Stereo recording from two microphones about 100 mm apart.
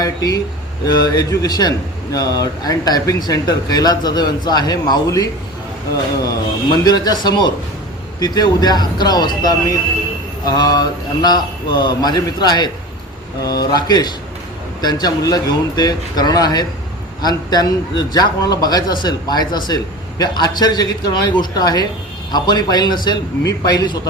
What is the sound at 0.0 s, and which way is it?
Speech, 40° left (ahead or behind).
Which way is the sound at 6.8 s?
40° left (ahead or behind).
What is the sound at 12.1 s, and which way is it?
Speech, 45° left (ahead or behind).